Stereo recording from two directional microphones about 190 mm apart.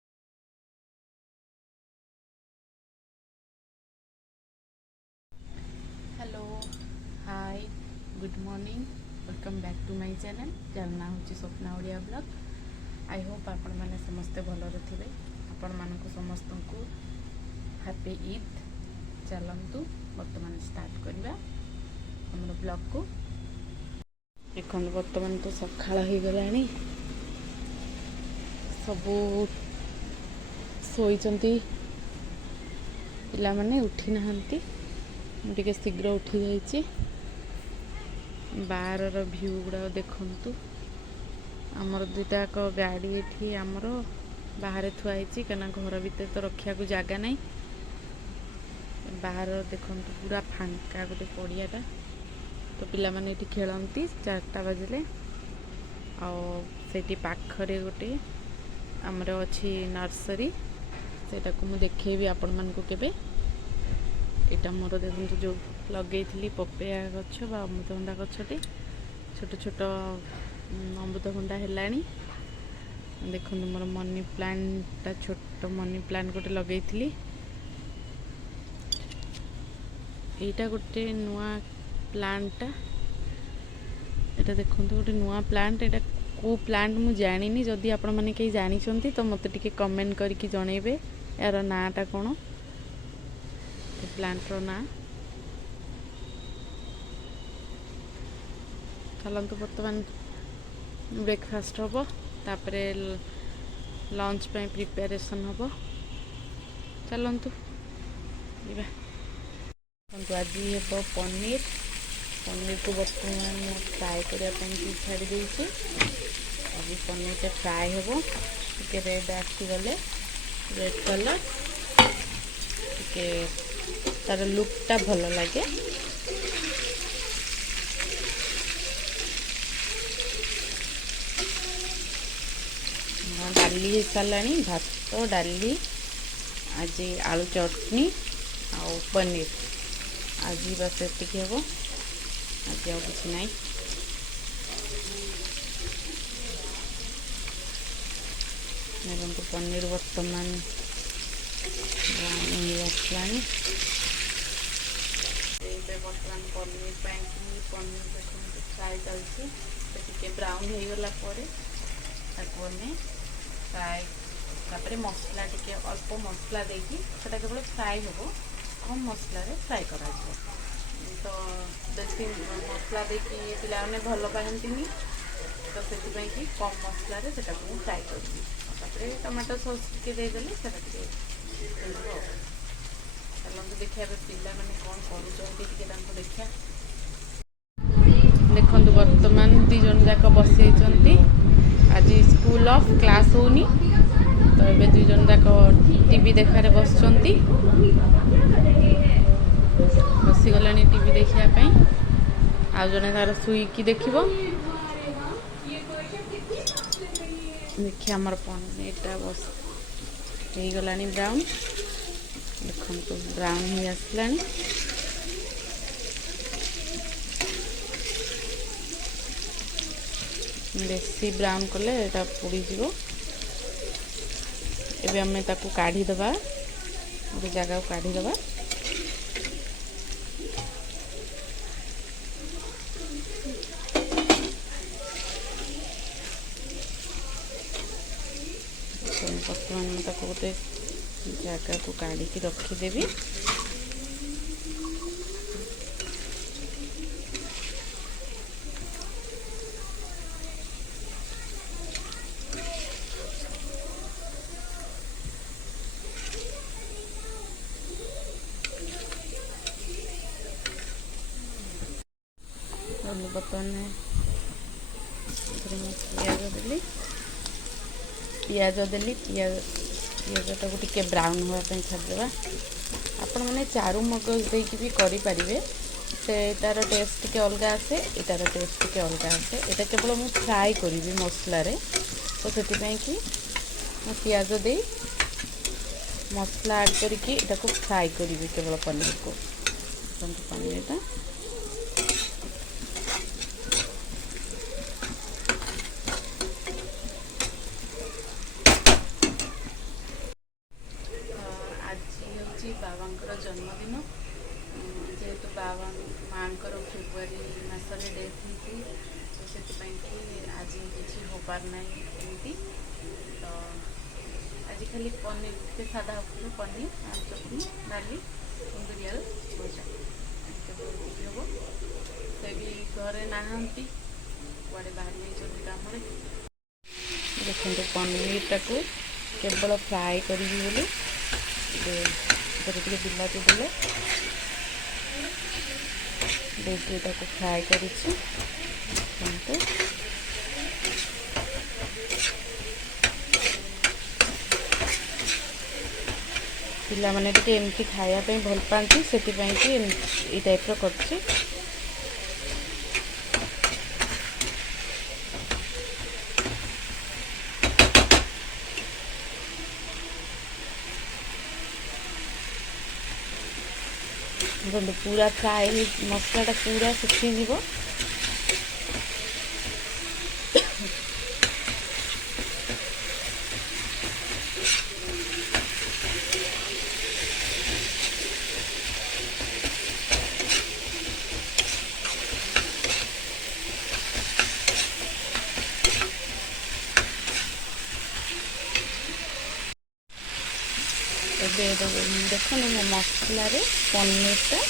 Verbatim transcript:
Hello, high, good morning, welcome ব্ୟାକ୍ to my channel ଯାହାର ନାଁ ହେଉଛି Swapna Odia blog. I Hope ଆପଣମାନେ ସମସ୍ତେ ଭଲରେ ଥିବେ। ଆପଣମାନଙ୍କୁ ସମସ୍ତଙ୍କୁ ହାପି ଇଦ୍। ଚାଲନ୍ତୁ ବର୍ତ୍ତମାନ ଷ୍ଟାର୍ଟ କରିବା ଆମର ବ୍ଲଗ୍କୁ। ଦେଖନ୍ତୁ ବର୍ତ୍ତମାନ ତ ସକାଳ ହେଇଗଲାଣି, ସବୁ ଶୋଇଛନ୍ତି, ପିଲାମାନେ ଉଠି ନାହାନ୍ତି। ମୁଁ ଟିକେ ଶୀଘ୍ର ଉଠି ଯାଇଛି। ବାହାରର ଭ୍ୟୁ ଗୁଡ଼ାକ ଦେଖନ୍ତୁ। ଆମର ଦୁଇଟାକ ଗାଡ଼ି ଏଠି ଆମର ବାହାରେ ଥୁଆ ହେଇଛି, କାହିଁକିନା ଘର ଭିତରେ ତ ରଖିବାକୁ ଜାଗା ନାହିଁ। ବାହାର ଦେଖନ୍ତୁ ପୁରା ଫାଙ୍କା ଗୋଟେ ପଡ଼ିଆଟା, ତ ପିଲାମାନେ ଏଠି ଖେଳନ୍ତି ଚାରିଟା ବାଜିଲେ। ଆଉ ସେଇଠି ପାଖରେ ଗୋଟେ ଆମର ଅଛି ନର୍ସରୀ, ସେଇଟାକୁ ମୁଁ ଦେଖେଇବି ଆପଣମାନଙ୍କୁ କେବେ। ଏଇଟା ମୋର ଦେଖନ୍ତୁ ଯେଉଁ ଲଗେଇଥିଲି ପପେୟା ଗଛ ବା ଅମୃତଭଣ୍ଡା ଗଛଟି, ଛୋଟ ଛୋଟ ଅମୃତଭଣ୍ଡା ହେଲାଣି। ଦେଖନ୍ତୁ ମୋର ମନି ପ୍ଲାଣ୍ଟଟା, ଛୋଟ ମନି ପ୍ଲାଣ୍ଟ ଗୋଟେ ଲଗେଇଥିଲି। ଏଇଟା ଗୋଟେ ନୂଆ ପ୍ଲାଣ୍ଟଟା, ଏଇଟା ଦେଖନ୍ତୁ ଗୋଟେ ନୂଆ ପ୍ଲାଣ୍ଟ। ଏଇଟା କେଉଁ ପ୍ଲାଣ୍ଟ ମୁଁ ଜାଣିନି, ଯଦି ଆପଣମାନେ କେହି ଜାଣିଛନ୍ତି ତ ମୋତେ ଟିକେ କମେଣ୍ଟ କରିକି ଜଣେଇବେ ଏହାର ନାଁଟା କ'ଣ, ପ୍ଲାଣ୍ଟର ନାଁ। ଚାଲନ୍ତୁ ବର୍ତ୍ତମାନ ବ୍ରେକଫାଷ୍ଟ ହେବ, ତାପରେ ଲଞ୍ଚ ପାଇଁ ପ୍ରିପାରେସନ୍ ହେବ। ଚାଲନ୍ତୁ ଯିବା। ଆଜି ହେବ ପନିର। ପନିରକୁ ବର୍ତ୍ତମାନ ମୁଁ ଫ୍ରାଏ କରିବା ପାଇଁ ଛାଡ଼ି ଦେଇଛି। ଆଜି ପନିରଟା ଫ୍ରାଏ ହେବ, ଟିକେ ରେଡ୍ ଆସିଗଲେ, ରେଡ୍ କଲର୍, ଟିକେ ତାର ଲୁକ୍ଟା ଭଲ ଲାଗେ। ଡାଲି ହେଇସାରିଲାଣି, ଭାତ, ଡାଲି, ଆଜି ଆଳୁ ଚଟନି ଆଉ ପନିର। ଆଜି ବାସ୍ ଏତିକି ହେବ, ଆଜି ଆଉ କିଛି ନାହିଁ। ଦେଖନ୍ତୁ ପନିର ବର୍ତ୍ତମାନ ଆସିଲାଣି। ଏବେ ବର୍ତ୍ତମାନ ପନିର ପାଇଁ ପନିର ଦେଖନ୍ତୁ ଫ୍ରାଏ ଚାଲିଛି। ଟିକେ ବ୍ରାଉନ୍ ହେଇଗଲା ପରେ ତାକୁ ଆମେ ଫ୍ରାଏ, ତାପରେ ମସଲା ଟିକେ ଅଳ୍ପ ମସଲା ଦେଇକି ସେଟା କେବଳ ଫ୍ରାଏ ହେବ, କମ୍ ମସଲାରେ ଫ୍ରାଏ କରାଯିବ। ତ ବେଶୀ ମସଲା ଦେଇକି ପିଲାମାନେ ଭଲ ପାଆନ୍ତିନି, ତ ସେଥିପାଇଁ କି କମ୍ ମସଲାରେ ସେଟାକୁ ମୁଁ ଫ୍ରାଏ କରିବି। ତାପରେ ଟମାଟୋ ସସ୍ ଟିକେ ଦେଇଦେଲେ ସେଟା ଟିକେ ହେଇଯିବ। ଚାଲନ୍ତୁ ଦେଖିବା ଏବେ ପିଲାମାନେ କ'ଣ କରୁଛନ୍ତି, ଟିକେ ତାଙ୍କୁ ଦେଖିବା। ଦେଖନ୍ତୁ ବର୍ତ୍ତମାନ ଦୁଇ ଜଣ ଯାକ ବସିଯାଇଛନ୍ତି। ଆଜି ସ୍କୁଲ ଅଫ୍, କ୍ଲାସ୍ ହେଉନି, ତ ଏବେ ଦୁଇ ଜଣ ଯାକ ଟିଭି ଦେଖାରେ ବସିଛନ୍ତି। ବସିଗଲାଣି ଟିଭି ଦେଖିବା ପାଇଁ। ଆଉ ଜଣେ ତାର ଶୋଇକି ଦେଖିବ। ଦେଖିବା ଆମର ପନିରଟା ବସ ହେଇଗଲାଣି ବ୍ରାଉନ୍। ଦେଖନ୍ତୁ ବ୍ରାଉନ୍ ହେଇ ଆସିଲାଣି। ବେଶୀ ବ୍ରାଉନ୍ କଲେ ଏଇଟା ପୋଡ଼ିଯିବ। ଏବେ ଆମେ ତାକୁ କାଢ଼ିଦେବା, ଗୋଟେ ଜାଗାକୁ କାଢ଼ିଦେବା। ବର୍ତ୍ତମାନ ମୁଁ ତାକୁ ଗୋଟେ ଜାଗାକୁ କାଢ଼ିକି ରଖିଦେବି। ବର୍ତ୍ତମାନ ପିଆଜ ଦେଲି ପିଆଜ ଦେଲି ପିଆଜ ପିଆଜଟାକୁ ଟିକେ ବ୍ରାଉନ୍ ହେବା ପାଇଁ ଛାଡ଼ିଦେବା। ଆପଣମାନେ ଚାରୁମଗଜ ଦେଇକି ବି କରିପାରିବେ, ସେଟାର ଟେଷ୍ଟ ଟିକେ ଅଲଗା ଆସେ, ଏଟାର ଟେଷ୍ଟ ଟିକେ ଅଲଗା ଆସେ। ଏଇଟା କେବଳ ମୁଁ ଫ୍ରାଏ କରିବି ମସଲାରେ, ତ ସେଥିପାଇଁ କି ମୁଁ ପିଆଜ ଦେଇ ମସଲା ଆଡ଼୍ କରିକି ଏଟାକୁ ଫ୍ରାଏ କରିବି କେବଳ ପନିରକୁ। ପନିରଟା ବାବାଙ୍କର ଜନ୍ମଦିନ, ଯେହେତୁ ବାବା ମାଆଙ୍କର ଫେବୃଆରୀ ମାସରେ ଡେଥ୍ ହେଇଛି, ତ ସେଥିପାଇଁ କି ଆଜି କିଛି ହେବାର ନାହିଁ ଏମିତି। ତ ଆଜି ଖାଲି ପନିର ଟିକେ ସାଧା ଉପରେ ପନିର ଆଉ ଚଟଣି, ଡାଲି, କୁନ୍ଦୁରି ଆଳୁ ଭଜା ଏତିକି ହେବ। ସେ ବି ଘରେ ନାହାନ୍ତି, କୁଆଡ଼େ ବାହାରି ଯାଇଛନ୍ତି କାମରେ। ଦେଖନ୍ତୁ ପନିରଟାକୁ କେବଳ ଫ୍ରାଏ କରିବି ବୋଲି ଟିକେ ବିଲାତି ଦେଲେ ଦେଇକି ତାକୁ ଫ୍ରାଏ କରିଛି। ପିଲାମାନେ ଟିକେ ଏମିତି ଖାଇବା ପାଇଁ ଭଲ ପାଆନ୍ତି, ସେଥିପାଇଁ କି ଏଇ ଟାଇପ୍ର କରିଛି। ଦେଖନ୍ତୁ ପୁରା ଫ୍ରାଏ ମସଲାଟା ପୁରା ଶୁଖିଯିବ। ଏବେ ଦେଖନ୍ତୁ ମୋ ମସଲାରେ ପନିରଟା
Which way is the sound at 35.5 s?
35° right (ahead or behind).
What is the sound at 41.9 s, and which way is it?
Speech, 20° right (ahead or behind).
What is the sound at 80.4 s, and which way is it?
Speech, centre (ahead or behind).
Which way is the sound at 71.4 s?
5° left (ahead or behind).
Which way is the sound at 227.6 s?
Centre (ahead or behind).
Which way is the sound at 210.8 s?
10° left (ahead or behind).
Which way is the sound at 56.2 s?
5° right (ahead or behind).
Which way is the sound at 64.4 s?
20° right (ahead or behind).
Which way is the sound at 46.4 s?
10° right (ahead or behind).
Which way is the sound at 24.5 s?
5° right (ahead or behind).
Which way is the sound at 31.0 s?
30° right (ahead or behind).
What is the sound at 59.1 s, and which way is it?
Speech, 5° right (ahead or behind).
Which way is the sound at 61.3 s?
25° right (ahead or behind).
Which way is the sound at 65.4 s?
5° right (ahead or behind).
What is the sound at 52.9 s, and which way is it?
Speech, 25° right (ahead or behind).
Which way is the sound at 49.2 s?
5° right (ahead or behind).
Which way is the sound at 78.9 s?
40° right (ahead or behind).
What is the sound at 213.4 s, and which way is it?
Stir, 5° left (ahead or behind).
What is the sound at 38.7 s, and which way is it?
Speech, centre (ahead or behind).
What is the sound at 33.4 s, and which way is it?
Speech, 15° right (ahead or behind).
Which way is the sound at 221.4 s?
Centre (ahead or behind).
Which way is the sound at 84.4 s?
5° left (ahead or behind).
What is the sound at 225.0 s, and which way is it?
Stir, centre (ahead or behind).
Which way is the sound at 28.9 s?
15° right (ahead or behind).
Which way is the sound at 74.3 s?
5° right (ahead or behind).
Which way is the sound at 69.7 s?
Centre (ahead or behind).